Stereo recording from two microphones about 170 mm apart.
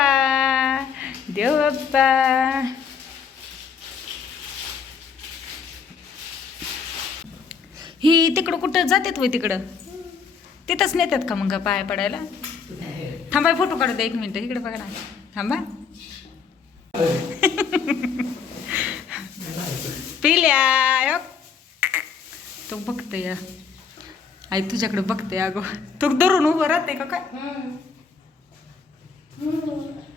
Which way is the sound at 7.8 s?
25° right (ahead or behind).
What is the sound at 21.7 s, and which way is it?
Duck, 10° right (ahead or behind).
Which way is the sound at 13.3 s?
5° right (ahead or behind).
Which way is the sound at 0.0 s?
5° right (ahead or behind).